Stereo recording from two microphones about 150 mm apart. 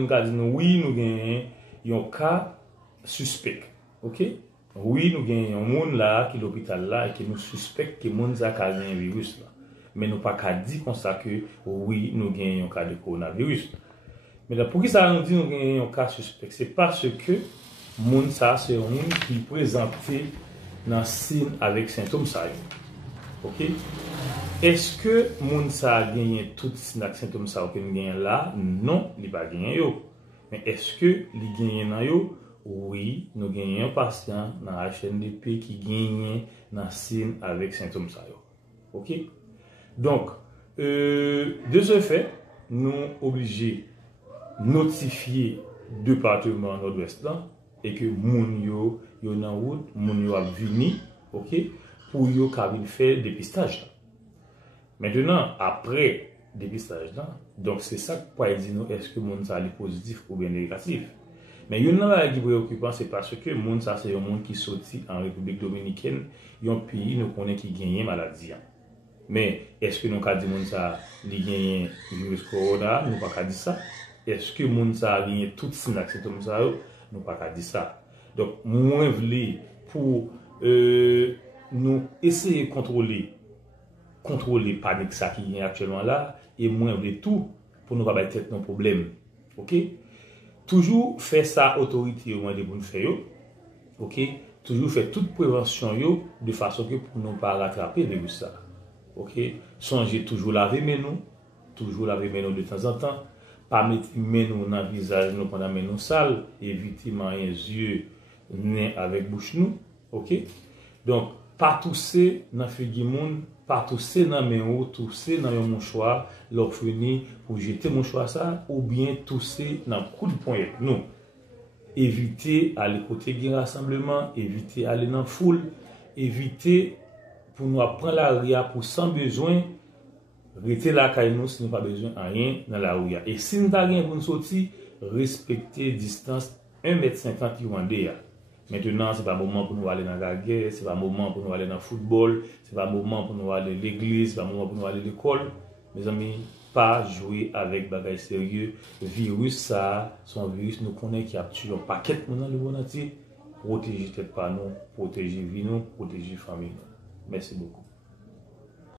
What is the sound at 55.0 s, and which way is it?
Speech, 20° right (ahead or behind).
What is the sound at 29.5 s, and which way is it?
Speech, 15° right (ahead or behind).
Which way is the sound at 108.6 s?
20° right (ahead or behind).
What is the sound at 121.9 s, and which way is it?
Speech, 25° right (ahead or behind).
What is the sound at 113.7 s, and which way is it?
Speech, 25° right (ahead or behind).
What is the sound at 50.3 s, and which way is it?
Speech, 15° right (ahead or behind).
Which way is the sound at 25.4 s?
15° right (ahead or behind).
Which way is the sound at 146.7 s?
20° right (ahead or behind).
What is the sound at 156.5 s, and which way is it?
Speech, 5° right (ahead or behind).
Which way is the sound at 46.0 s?
20° right (ahead or behind).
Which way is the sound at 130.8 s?
20° right (ahead or behind).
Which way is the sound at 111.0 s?
25° right (ahead or behind).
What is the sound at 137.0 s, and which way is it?
A man's voice, 25° right (ahead or behind).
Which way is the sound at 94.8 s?
20° right (ahead or behind).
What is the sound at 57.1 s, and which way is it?
Speech, 20° right (ahead or behind).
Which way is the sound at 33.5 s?
20° right (ahead or behind).